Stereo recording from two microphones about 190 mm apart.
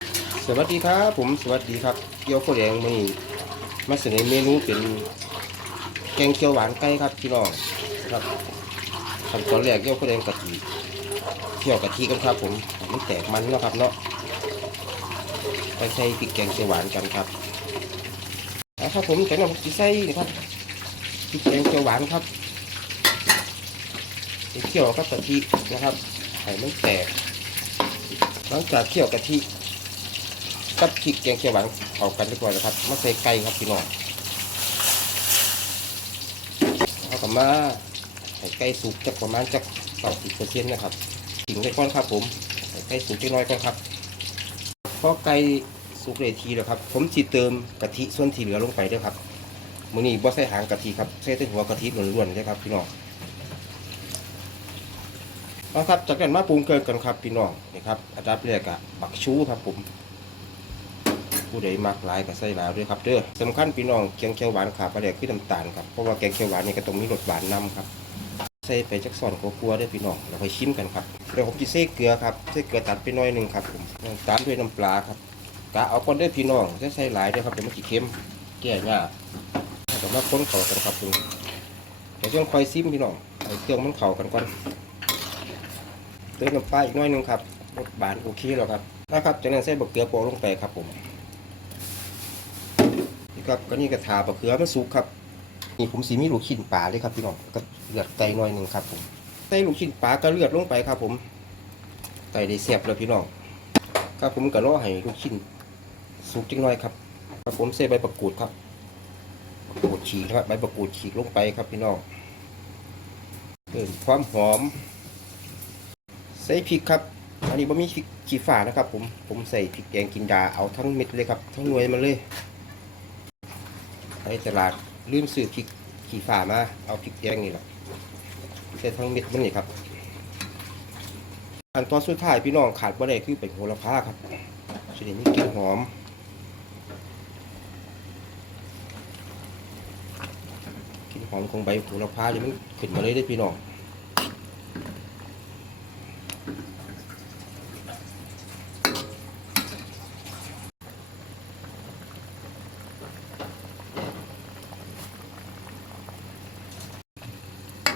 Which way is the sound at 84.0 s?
40° left (ahead or behind).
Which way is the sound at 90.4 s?
35° left (ahead or behind).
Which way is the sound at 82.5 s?
35° left (ahead or behind).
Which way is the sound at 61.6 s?
35° left (ahead or behind).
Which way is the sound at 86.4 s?
35° left (ahead or behind).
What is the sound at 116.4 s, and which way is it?
Speech, 35° left (ahead or behind).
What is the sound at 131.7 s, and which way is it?
Speech, 35° left (ahead or behind).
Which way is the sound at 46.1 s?
40° left (ahead or behind).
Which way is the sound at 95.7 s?
90° left.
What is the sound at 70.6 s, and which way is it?
Speech, 35° left (ahead or behind).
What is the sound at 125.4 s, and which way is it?
Speech, 35° left (ahead or behind).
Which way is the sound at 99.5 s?
35° left (ahead or behind).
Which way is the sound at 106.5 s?
35° left (ahead or behind).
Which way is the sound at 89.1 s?
35° left (ahead or behind).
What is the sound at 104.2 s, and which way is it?
Speech, 35° left (ahead or behind).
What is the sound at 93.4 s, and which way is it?
Speech, 45° left (ahead or behind).